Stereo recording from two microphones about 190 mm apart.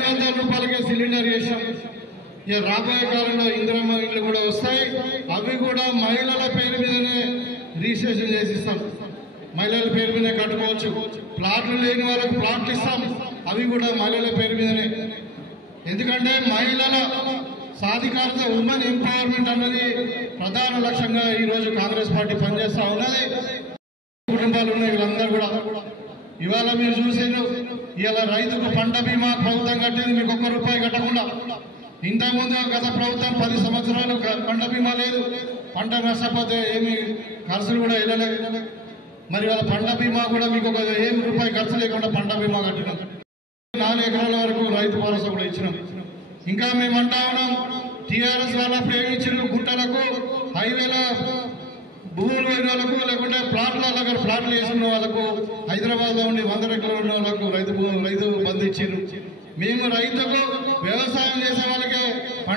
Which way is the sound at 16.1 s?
50° right (ahead or behind).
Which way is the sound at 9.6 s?
55° right (ahead or behind).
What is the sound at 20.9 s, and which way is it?
A man's voice, 50° right (ahead or behind).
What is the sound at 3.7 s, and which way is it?
A man's voice, 50° right (ahead or behind).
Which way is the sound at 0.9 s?
55° right (ahead or behind).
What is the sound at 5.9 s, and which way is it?
A man's voice, 50° right (ahead or behind).